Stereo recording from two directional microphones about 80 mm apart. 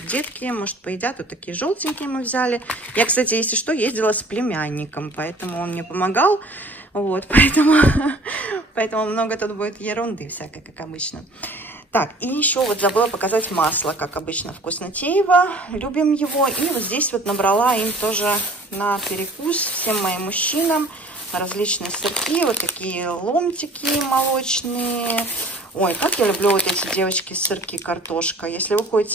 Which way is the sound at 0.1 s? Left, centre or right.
Centre.